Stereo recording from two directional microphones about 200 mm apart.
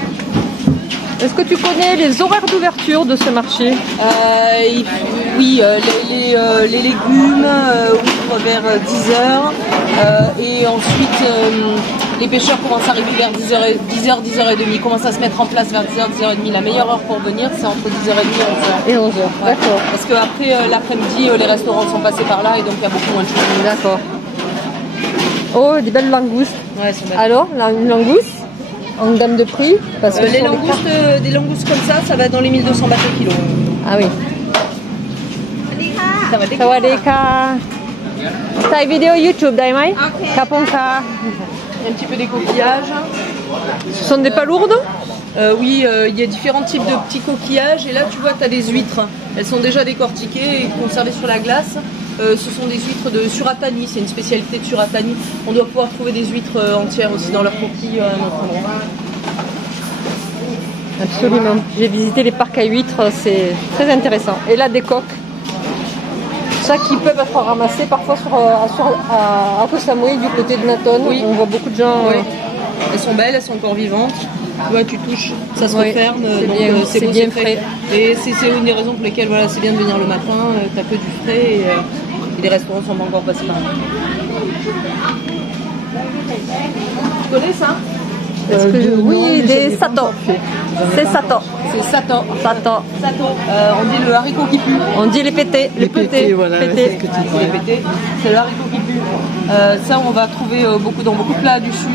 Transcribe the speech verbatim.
Est-ce que tu connais les horaires d'ouverture de ce marché? euh, Oui, euh, les, les, euh, les légumes euh, ouvrent vers dix heures euh, et ensuite euh, les pêcheurs commencent à arriver vers dix heures, dix heures, dix heures trente, commencent à se mettre en place vers dix heures, dix heures trente. La meilleure heure pour venir, c'est entre dix heures trente et onze heures. Et onze heures, ouais. D'accord. Parce qu'après euh, l'après-midi, euh, les restaurants sont passés par là et donc il y a beaucoup moins de choses. D'accord. Oh, des belles langoustes. Ouais, c'est belle. Alors, la, une langouste en gamme de prix parce que euh, les langoustes, des... Euh, des langoustes comme ça, ça va dans les mille deux cents bahts le kilo. Ah oui. Sawadeka. Ta vidéo YouTube, Daimai? Kaponka. Un petit peu des coquillages. Ce sont des palourdes? euh, Oui, il euh, y a différents types de petits coquillages. Et là, tu vois, tu as des huîtres. Elles sont déjà décortiquées et conservées sur la glace. Euh, ce sont des huîtres de Suratani, c'est une spécialité de Suratani. On doit pouvoir trouver des huîtres euh, entières aussi dans leurs coquilles à un autre endroit. Absolument. J'ai visité les parcs à huîtres, c'est très intéressant. Et là, des coques. Ça qui peuvent être ramassés parfois sur, sur, à, à Koh Samui, du côté de Naton. Oui. On voit beaucoup de gens. Oui. Euh... Elles sont belles, elles sont encore vivantes. Tu vois, tu touches, ça se oui, referme, donc c'est euh, bien frais. frais. Et c'est une des raisons pour lesquelles voilà, c'est bien de venir le matin, euh, t'as peu du frais et, euh, et les restaurants sont pas encore passés par là. Tu connais ça? euh, que je... Oui, des sato. C'est sato. C'est sato. Sato. Sato. Euh, on dit le haricot qui pue. On dit les pétés. Les, les pétés, pétés, voilà. Pétés. C'est les pétés. C'est le haricot qui pue. Euh, ça, on va trouver euh, beaucoup dans beaucoup de plats du sud.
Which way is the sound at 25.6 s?
10° left (ahead or behind).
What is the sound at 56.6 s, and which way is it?
A woman's voice, 45° right (ahead or behind).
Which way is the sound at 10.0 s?
20° left (ahead or behind).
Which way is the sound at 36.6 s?
Centre (ahead or behind).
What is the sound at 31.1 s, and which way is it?
Speech, 45° left (ahead or behind).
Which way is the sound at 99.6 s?
20° left (ahead or behind).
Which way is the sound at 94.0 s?
15° left (ahead or behind).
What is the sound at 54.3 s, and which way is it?
Speech, 40° right (ahead or behind).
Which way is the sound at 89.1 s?
15° left (ahead or behind).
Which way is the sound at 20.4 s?
30° left (ahead or behind).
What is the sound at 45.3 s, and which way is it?
A woman's voice, 45° right (ahead or behind).